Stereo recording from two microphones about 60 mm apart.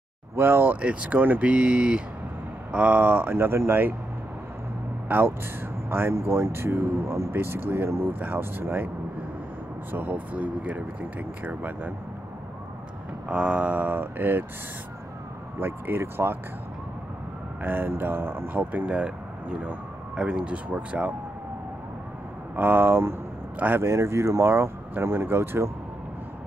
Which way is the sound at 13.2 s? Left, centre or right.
Right.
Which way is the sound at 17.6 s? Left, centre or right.
Right.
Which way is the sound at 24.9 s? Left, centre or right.
Right.